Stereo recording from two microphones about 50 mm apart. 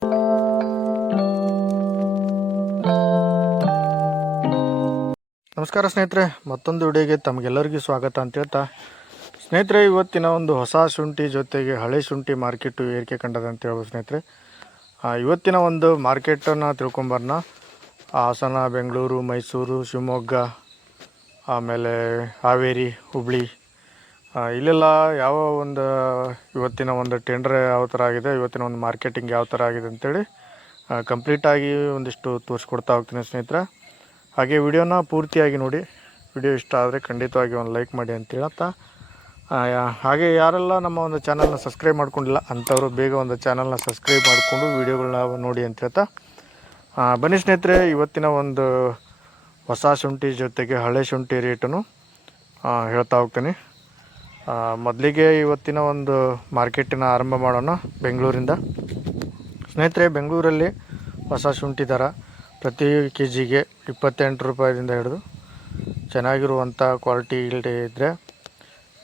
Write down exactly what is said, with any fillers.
ನಮಸ್ಕಾರ ಸ್ನೇಹಿತರೆ, ಮತ್ತೊಂದು ವಿಡಿಯೋಗೆ ತಮಗೆಲ್ಲರಿಗೂ ಸ್ವಾಗತ ಅಂತ ಹೇಳ್ತಾ ಸ್ನೇಹಿತರೆ, ಇವತ್ತಿನ ಒಂದು ಹೊಸ ಶುಂಠಿ ಜೊತೆಗೆ ಹಳೆ ಶುಂಠಿ ಮಾರ್ಕೆಟು ಏರಿಕೆ ಕಂಡದ ಅಂತ ಹೇಳ್ಬೋದು ಸ್ನೇಹಿತರೆ. ಇವತ್ತಿನ ಒಂದು ಮಾರ್ಕೆಟನ್ನು ತಿಳ್ಕೊಂಬರೋಣ. ಹಾಸನ, ಬೆಂಗಳೂರು, ಮೈಸೂರು, ಶಿವಮೊಗ್ಗ, ಆಮೇಲೆ ಹಾವೇರಿ, ಹುಬ್ಬಳ್ಳಿ, ಇಲ್ಲೆಲ್ಲ ಯಾವ ಒಂದು ಇವತ್ತಿನ ಒಂದು ಟೆಂಡರ್ ಯಾವ ಥರ ಆಗಿದೆ, ಇವತ್ತಿನ ಒಂದು ಮಾರ್ಕೆಟಿಂಗ್ ಯಾವ ಥರ ಆಗಿದೆ ಅಂತೇಳಿ ಕಂಪ್ಲೀಟಾಗಿ ಒಂದಿಷ್ಟು ತೋರಿಸ್ಕೊಡ್ತಾ ಹೋಗ್ತೀನಿ ಸ್ನೇಹಿತರೆ. ಹಾಗೆ ವಿಡಿಯೋನ ಪೂರ್ತಿಯಾಗಿ ನೋಡಿ. ವಿಡಿಯೋ ಇಷ್ಟ ಆದರೆ ಖಂಡಿತವಾಗಿ ಒಂದು ಲೈಕ್ ಮಾಡಿ ಅಂತ ಹೇಳ್ತಾ, ಹಾಗೆ ಯಾರೆಲ್ಲ ನಮ್ಮ ಒಂದು ಚಾನಲ್ನ ಸಬ್ಸ್ಕ್ರೈಬ್ ಮಾಡ್ಕೊಂಡಿಲ್ಲ ಅಂಥವರು ಬೇಗ ಒಂದು ಚಾನಲ್ನ ಸಬ್ಸ್ಕ್ರೈಬ್ ಮಾಡಿಕೊಂಡು ವಿಡಿಯೋಗಳನ್ನ ನೋಡಿ ಅಂತ ಹೇಳ್ತಾ ಬನ್ನಿ ಸ್ನೇಹಿತರೆ. ಇವತ್ತಿನ ಒಂದು ಹೊಸ ಶುಂಠಿ ಜೊತೆಗೆ ಹಳೆ ಶುಂಠಿ ರೇಟನ್ನು ಹೇಳ್ತಾ ಹೋಗ್ತೀನಿ. ಮೊದಲಿಗೆ ಇವತ್ತಿನ ಒಂದು ಮಾರ್ಕೆಟಿನ ಆರಂಭ ಮಾಡೋಣ ಬೆಂಗಳೂರಿಂದ. ಸ್ನೇಹಿತರೆ, ಬೆಂಗಳೂರಲ್ಲಿ ಹೊಸ ಶುಂಠಿ ದರ ಪ್ರತಿ ಕೆ ಜಿಗೆ ಇಪ್ಪತ್ತೆಂಟು ರೂಪಾಯಿದಿಂದ ಹಿಡಿದು ಚೆನ್ನಾಗಿರುವಂಥ ಕ್ವಾಲಿಟಿ ಇಲ್ಲದೆ ಇದ್ದರೆ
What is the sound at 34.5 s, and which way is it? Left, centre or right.
Clang, centre.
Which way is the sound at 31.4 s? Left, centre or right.
Centre.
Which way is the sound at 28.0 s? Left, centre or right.
Centre.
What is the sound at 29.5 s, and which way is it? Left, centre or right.
Clang, centre.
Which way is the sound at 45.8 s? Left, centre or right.
Left.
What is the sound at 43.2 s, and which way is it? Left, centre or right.
Speech, centre.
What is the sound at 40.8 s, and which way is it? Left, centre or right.
A man's voice, centre.